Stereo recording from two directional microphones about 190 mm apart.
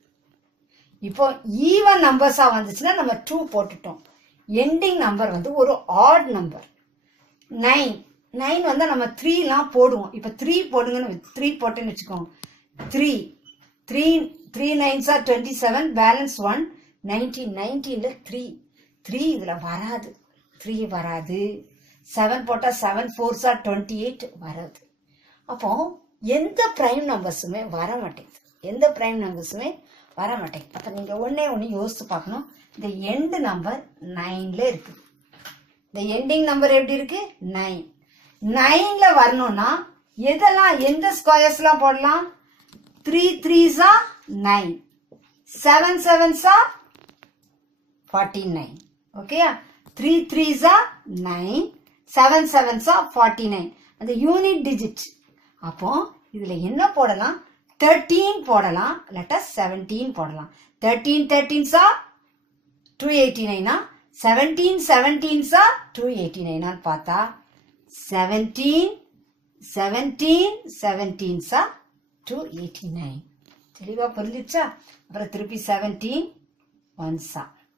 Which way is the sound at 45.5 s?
15° right (ahead or behind).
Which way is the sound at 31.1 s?
25° right (ahead or behind).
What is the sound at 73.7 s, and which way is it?
A woman's voice, 20° right (ahead or behind).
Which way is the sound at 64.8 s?
15° right (ahead or behind).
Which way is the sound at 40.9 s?
15° right (ahead or behind).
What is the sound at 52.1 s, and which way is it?
Speech, 15° right (ahead or behind).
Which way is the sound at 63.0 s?
20° right (ahead or behind).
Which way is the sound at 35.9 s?
20° right (ahead or behind).